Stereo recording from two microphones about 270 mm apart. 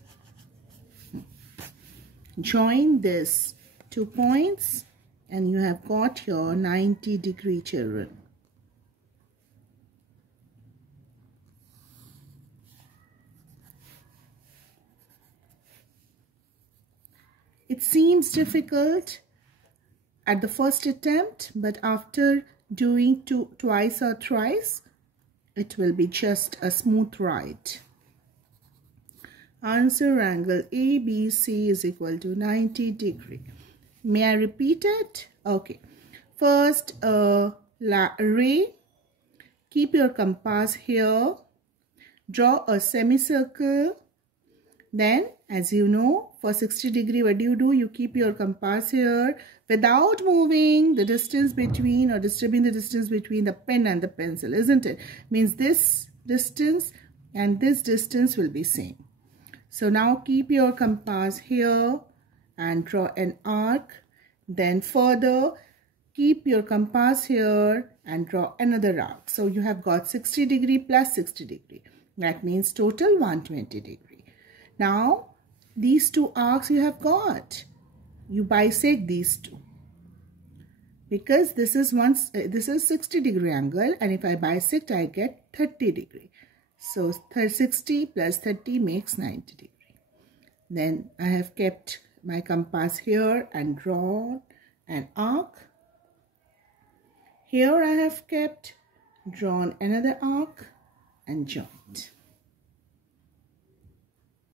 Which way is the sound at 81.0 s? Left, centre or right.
Right.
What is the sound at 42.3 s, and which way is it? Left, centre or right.
Speech, right.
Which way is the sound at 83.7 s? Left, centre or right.
Right.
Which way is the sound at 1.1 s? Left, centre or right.
Right.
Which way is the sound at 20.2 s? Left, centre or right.
Right.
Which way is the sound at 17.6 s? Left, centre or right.
Right.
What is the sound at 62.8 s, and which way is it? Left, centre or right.
Speech, right.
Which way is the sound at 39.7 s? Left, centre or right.
Right.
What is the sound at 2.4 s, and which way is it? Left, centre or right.
Speech, right.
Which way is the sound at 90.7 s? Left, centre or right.
Right.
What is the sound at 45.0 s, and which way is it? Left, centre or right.
Speech, right.